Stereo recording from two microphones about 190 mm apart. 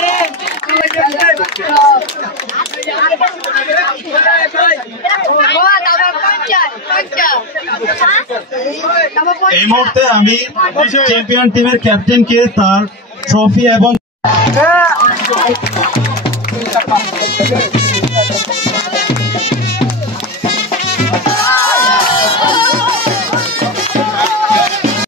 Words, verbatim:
এই মুহূর্তে আমি চ্যাম্পিয়ন টিমের ক্যাপ্টেনকে তার ট্রফি এবং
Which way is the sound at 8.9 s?
60° left (ahead or behind).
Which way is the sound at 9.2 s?
45° left (ahead or behind).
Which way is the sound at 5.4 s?
55° left (ahead or behind).